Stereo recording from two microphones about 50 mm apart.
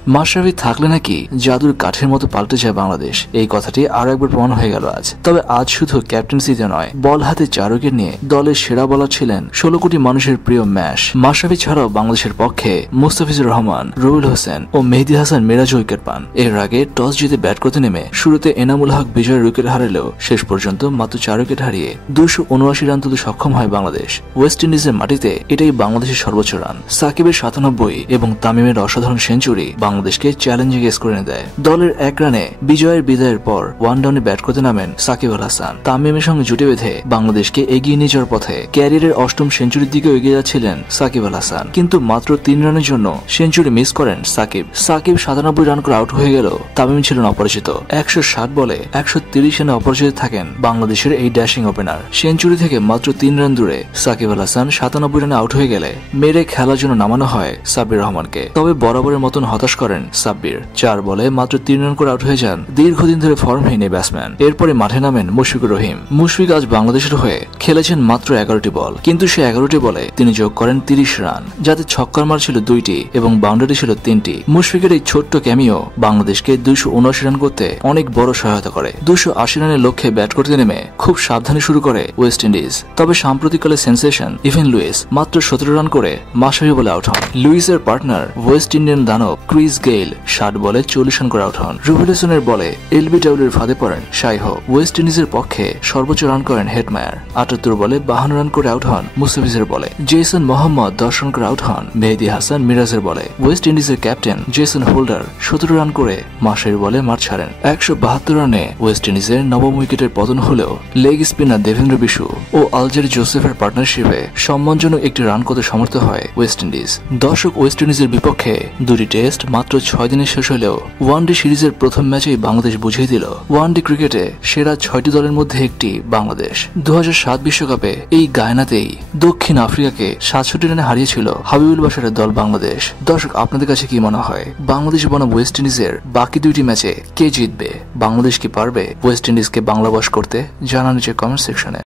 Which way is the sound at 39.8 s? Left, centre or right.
Centre.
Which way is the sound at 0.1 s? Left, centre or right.
Centre.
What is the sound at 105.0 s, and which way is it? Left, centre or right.
Speech, left.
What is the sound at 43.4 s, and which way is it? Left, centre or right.
Speech, centre.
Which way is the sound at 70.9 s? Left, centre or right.
Centre.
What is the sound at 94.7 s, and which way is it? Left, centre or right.
Speech, centre.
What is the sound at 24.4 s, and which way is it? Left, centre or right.
Speech, centre.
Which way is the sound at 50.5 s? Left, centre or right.
Centre.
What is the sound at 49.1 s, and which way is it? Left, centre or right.
Speech, left.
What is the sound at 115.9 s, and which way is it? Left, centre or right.
Speech, centre.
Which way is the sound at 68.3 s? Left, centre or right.
Centre.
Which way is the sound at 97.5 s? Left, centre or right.
Centre.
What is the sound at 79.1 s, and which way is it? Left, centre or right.
Speech, centre.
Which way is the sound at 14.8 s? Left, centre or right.
Centre.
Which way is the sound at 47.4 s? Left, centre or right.
Centre.